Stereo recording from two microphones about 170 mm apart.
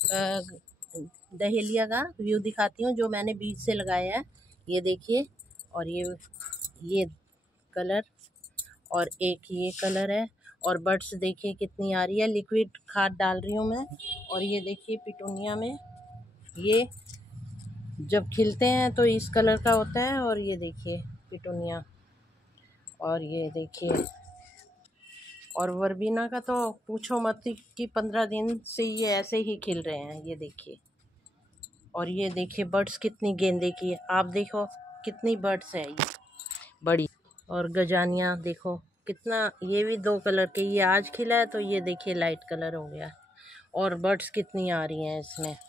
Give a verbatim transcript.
Dahlia का view दिखाती हूँ जो मैंने बीज से लगाया है। ये देखिए, और ये ये कलर और एक ये कलर है, और बड्स देखिए कितनी आ रही है। लिक्विड खाद डाल रही हूँ मैं। और ये देखिए पिटूनिया में ये जब खिलते हैं तो इस कलर का होता है। और ये देखिए पिटूनिया, और ये देखिए, और वर्बीना का तो पूछो मत कि पंद्रह दिन से ये ऐसे ही खिल रहे हैं। ये देखिए, और ये देखिए बर्ड्स कितनी गेंदे की है, आप देखो कितनी बर्ड्स है ये बड़ी। और गजानिया देखो कितना, ये भी दो कलर के, ये आज खिला है तो ये देखिए लाइट कलर हो गया। और बर्ड्स कितनी आ रही हैं इसमें।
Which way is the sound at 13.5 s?
25° left (ahead or behind).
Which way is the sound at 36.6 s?
10° left (ahead or behind).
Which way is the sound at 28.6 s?
15° left (ahead or behind).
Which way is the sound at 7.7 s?
5° left (ahead or behind).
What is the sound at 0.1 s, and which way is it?
Speech, centre (ahead or behind).